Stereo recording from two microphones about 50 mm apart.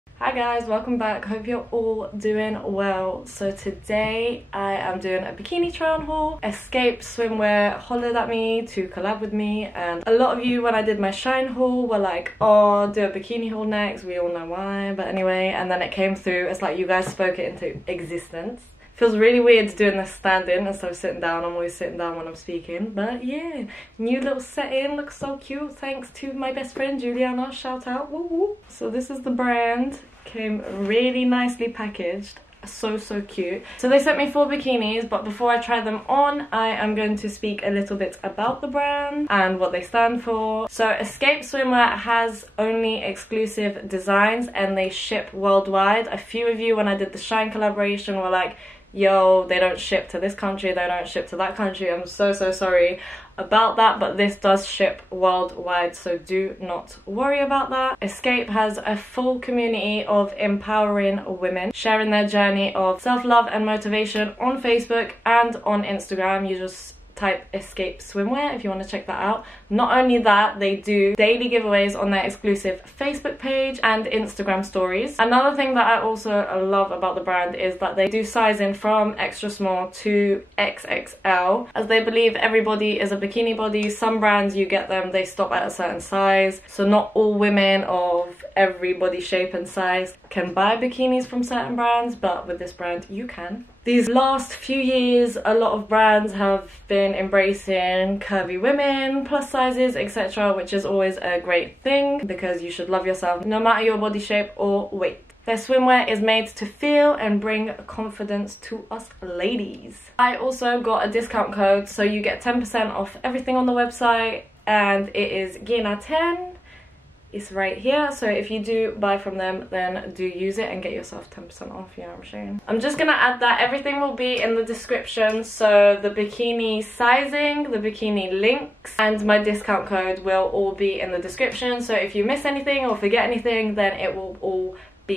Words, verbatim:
Hi guys, welcome back. Hope you're all doing well. So today I am doing a bikini try on haul. Escape Swimwear hollered at me to collab with me, and a lot of you when I did my Shine haul were like, oh, do a bikini haul next. We all know why, but anyway, and then it came through. It's like you guys spoke it into existence. Feels really weird doing this standing instead of sitting down. I'm always sitting down when I'm speaking, but yeah, new little setting, looks so cute. Thanks to my best friend Juliana, shout out. Woo woo. So this is the brand. Came really nicely packaged, so so cute. So they sent me four bikinis, but before I try them on, I am going to speak a little bit about the brand and what they stand for. So Escape Swimwear has only exclusive designs and they ship worldwide. A few of you when I did the Shine collaboration were like, yo, they don't ship to this country, they don't ship to that country. I'm so so sorry about that, but this does ship worldwide, so do not worry about that. Escape has a full community of empowering women sharing their journey of self-love and motivation on Facebook and on Instagram. You just type Escape Swimwear if you want to check that out. Not only that, they do daily giveaways on their exclusive Facebook page and Instagram stories. Another thing that I also love about the brand is that they do sizing from extra small to X X L, as they believe everybody is a bikini body. Some brands, you get them, they stop at a certain size, so not all women of every body shape and size can buy bikinis from certain brands, but with this brand you can. These last few years, a lot of brands have been embracing curvy women, plus sizes, et cetera, which is always a great thing because you should love yourself no matter your body shape or weight. Their swimwear is made to feel and bring confidence to us ladies. I also got a discount code, so you get ten percent off everything on the website, and it is Gina ten. It's right here, so if you do buy from them, then do use it and get yourself ten percent off, you know what I'm saying? I'm just gonna add that everything will be in the description, so the bikini sizing, the bikini links, and my discount code will all be in the description, so if you miss anything or forget anything, then it will all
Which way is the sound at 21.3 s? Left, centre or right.
Centre.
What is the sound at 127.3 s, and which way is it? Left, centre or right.
A woman's voice, left.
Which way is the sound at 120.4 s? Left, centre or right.
Centre.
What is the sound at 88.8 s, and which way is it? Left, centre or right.
Speech, centre.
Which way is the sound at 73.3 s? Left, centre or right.
Centre.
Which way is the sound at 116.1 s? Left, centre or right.
Centre.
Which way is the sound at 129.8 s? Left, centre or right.
Centre.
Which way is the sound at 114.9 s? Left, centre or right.
Centre.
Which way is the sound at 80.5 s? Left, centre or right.
Centre.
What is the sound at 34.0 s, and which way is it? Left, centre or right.
A woman's voice, right.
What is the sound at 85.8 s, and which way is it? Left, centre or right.
Speech, centre.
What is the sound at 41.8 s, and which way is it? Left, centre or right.
A woman's voice, centre.